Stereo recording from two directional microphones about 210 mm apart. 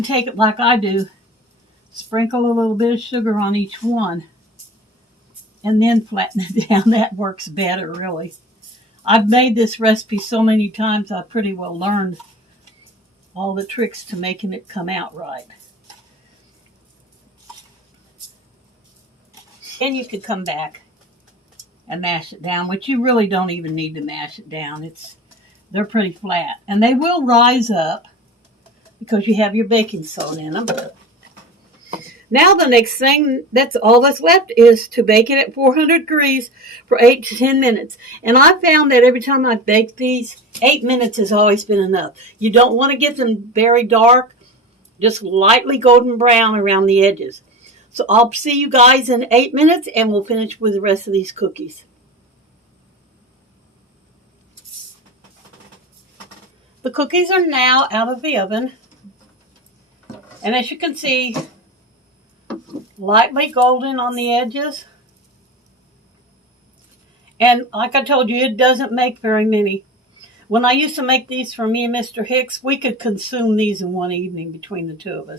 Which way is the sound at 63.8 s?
25° right (ahead or behind).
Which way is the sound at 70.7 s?
20° right (ahead or behind).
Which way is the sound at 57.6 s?
25° right (ahead or behind).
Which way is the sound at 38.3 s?
40° right (ahead or behind).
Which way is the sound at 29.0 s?
30° right (ahead or behind).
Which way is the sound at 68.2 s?
20° right (ahead or behind).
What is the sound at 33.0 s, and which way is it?
Speech, 45° right (ahead or behind).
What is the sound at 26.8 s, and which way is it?
Speech, 30° right (ahead or behind).